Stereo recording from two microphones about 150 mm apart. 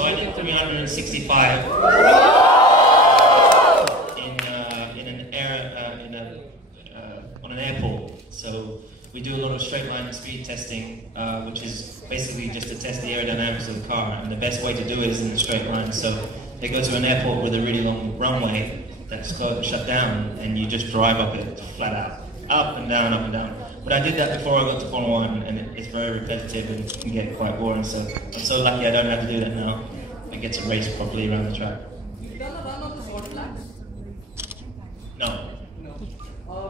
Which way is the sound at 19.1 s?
60° right (ahead or behind).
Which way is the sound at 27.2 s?
65° right (ahead or behind).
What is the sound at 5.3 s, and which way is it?
Mantra, 65° right (ahead or behind).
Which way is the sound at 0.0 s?
60° right (ahead or behind).